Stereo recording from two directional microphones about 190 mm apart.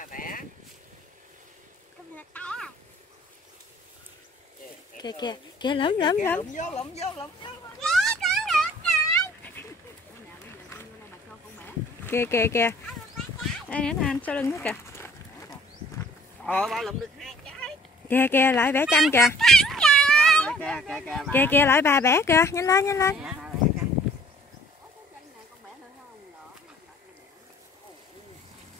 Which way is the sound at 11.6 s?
10° left (ahead or behind).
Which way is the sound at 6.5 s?
40° left (ahead or behind).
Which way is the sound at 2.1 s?
5° left (ahead or behind).